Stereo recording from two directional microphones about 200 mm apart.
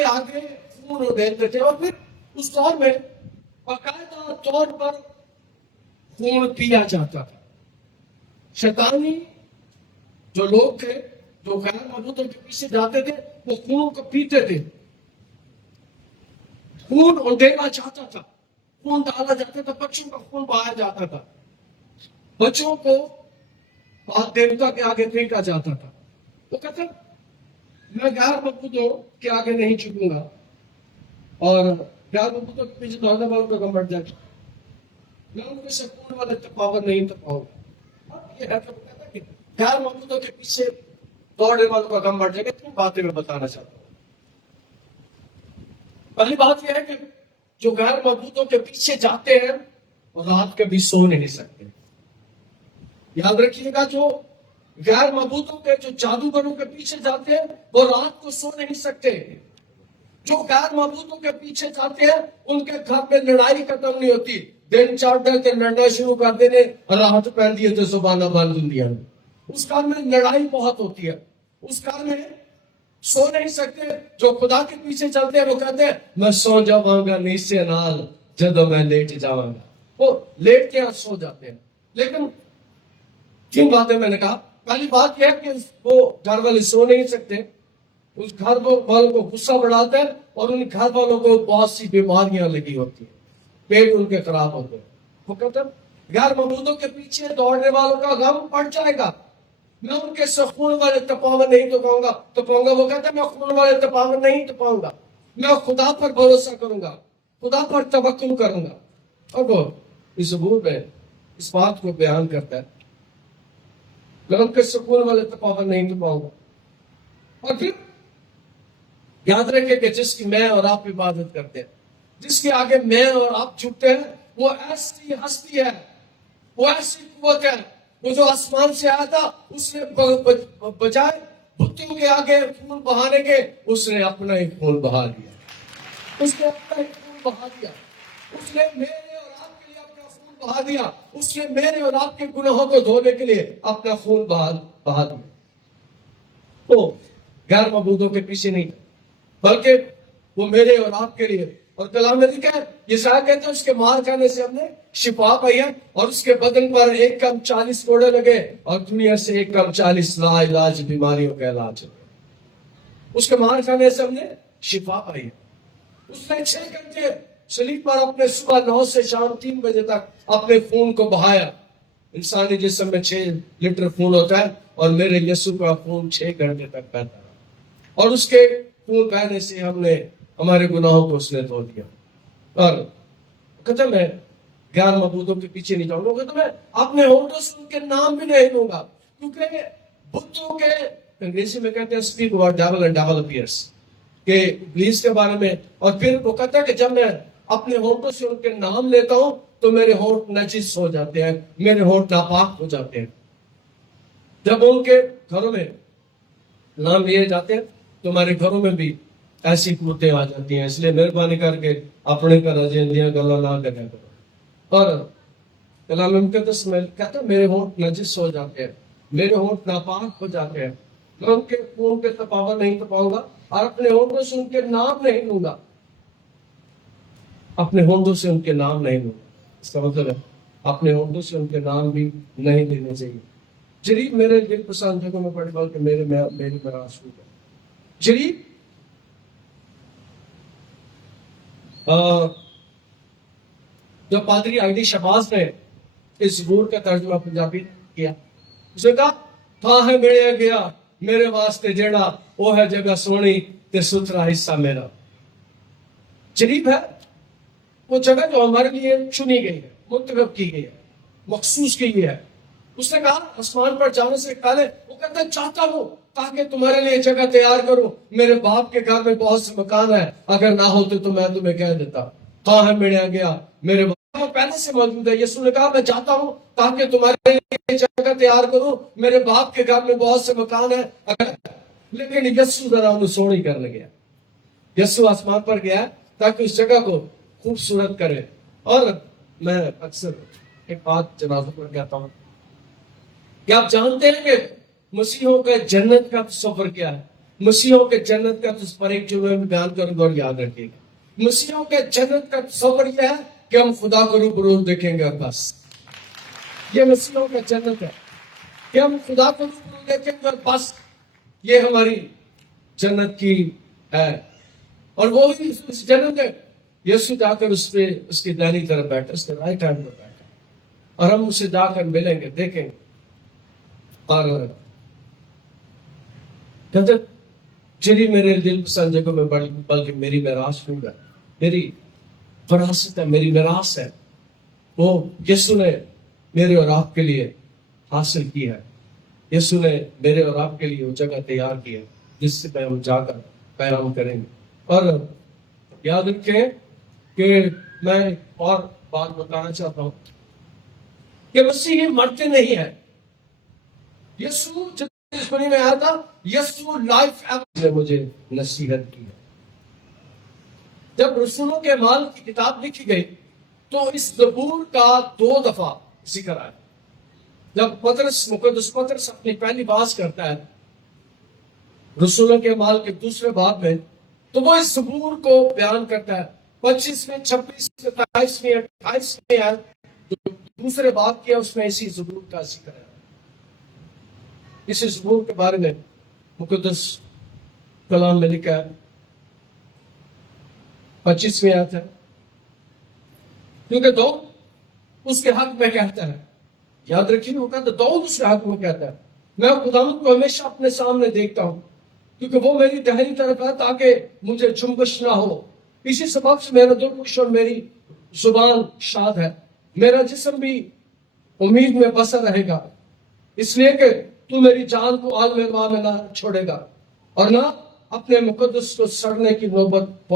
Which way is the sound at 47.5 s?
40° left (ahead or behind).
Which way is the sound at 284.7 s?
55° right (ahead or behind).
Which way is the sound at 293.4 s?
60° right (ahead or behind).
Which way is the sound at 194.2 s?
55° right (ahead or behind).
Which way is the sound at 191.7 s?
55° right (ahead or behind).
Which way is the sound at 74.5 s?
55° right (ahead or behind).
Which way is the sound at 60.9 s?
60° right (ahead or behind).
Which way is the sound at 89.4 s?
55° right (ahead or behind).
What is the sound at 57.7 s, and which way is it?
A man's voice, 60° right (ahead or behind).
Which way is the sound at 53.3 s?
55° right (ahead or behind).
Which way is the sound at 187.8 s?
55° right (ahead or behind).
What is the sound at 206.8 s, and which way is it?
A man's voice, 55° right (ahead or behind).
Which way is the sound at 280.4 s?
60° right (ahead or behind).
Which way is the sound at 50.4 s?
50° right (ahead or behind).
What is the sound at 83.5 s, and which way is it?
A man's voice, 55° right (ahead or behind).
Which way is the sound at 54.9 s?
50° right (ahead or behind).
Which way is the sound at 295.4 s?
55° right (ahead or behind).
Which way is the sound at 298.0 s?
55° right (ahead or behind).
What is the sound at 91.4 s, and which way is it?
A man's voice, 55° right (ahead or behind).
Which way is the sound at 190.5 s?
30° left (ahead or behind).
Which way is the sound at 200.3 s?
60° right (ahead or behind).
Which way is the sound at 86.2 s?
55° right (ahead or behind).